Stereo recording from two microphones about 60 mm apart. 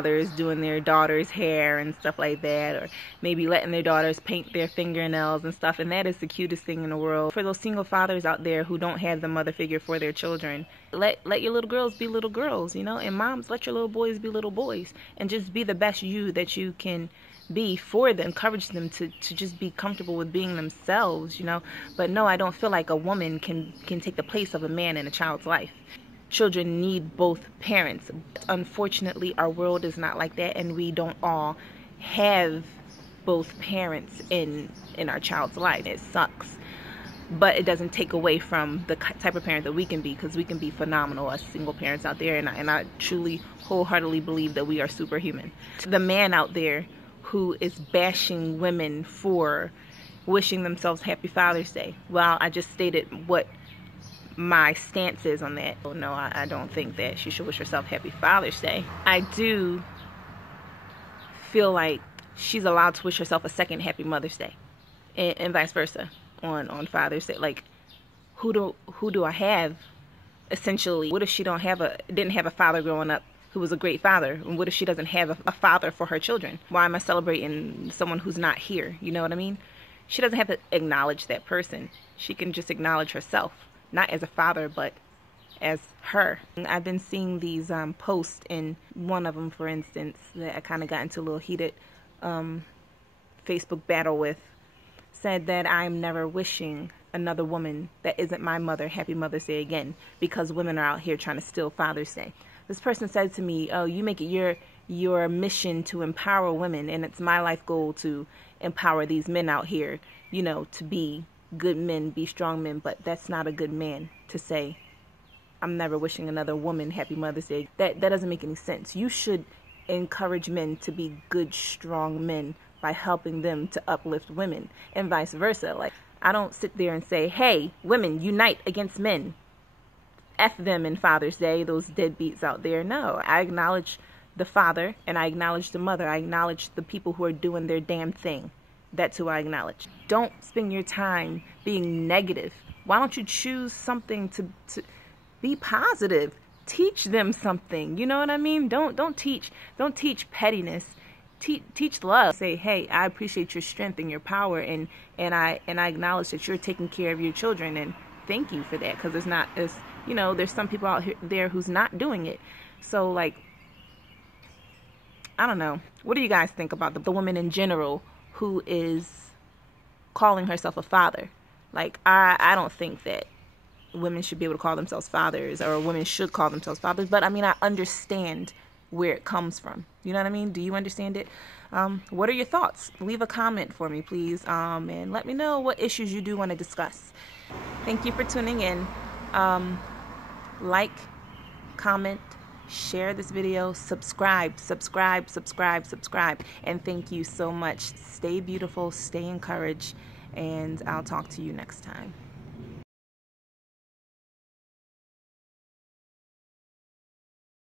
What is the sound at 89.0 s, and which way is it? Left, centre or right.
Speech, right.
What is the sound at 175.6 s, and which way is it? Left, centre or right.
Speech, centre.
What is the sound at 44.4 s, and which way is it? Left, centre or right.
Speech, right.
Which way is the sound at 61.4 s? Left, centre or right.
Right.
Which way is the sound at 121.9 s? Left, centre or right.
Right.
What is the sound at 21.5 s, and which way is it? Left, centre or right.
Speech, centre.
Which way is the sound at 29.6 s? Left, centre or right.
Centre.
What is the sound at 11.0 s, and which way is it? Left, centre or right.
Speech, right.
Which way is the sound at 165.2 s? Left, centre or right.
Right.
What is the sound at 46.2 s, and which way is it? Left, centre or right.
Speech, right.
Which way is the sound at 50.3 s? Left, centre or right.
Right.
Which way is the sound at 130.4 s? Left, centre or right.
Right.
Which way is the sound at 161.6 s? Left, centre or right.
Right.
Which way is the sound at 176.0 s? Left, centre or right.
Centre.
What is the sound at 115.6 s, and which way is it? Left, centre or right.
Speech, right.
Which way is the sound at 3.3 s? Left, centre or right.
Right.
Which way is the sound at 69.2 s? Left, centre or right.
Right.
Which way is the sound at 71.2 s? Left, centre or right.
Right.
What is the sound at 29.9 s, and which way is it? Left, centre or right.
Speech, right.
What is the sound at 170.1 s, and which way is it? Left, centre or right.
A woman's voice, centre.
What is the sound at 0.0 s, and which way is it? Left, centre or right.
Speech, right.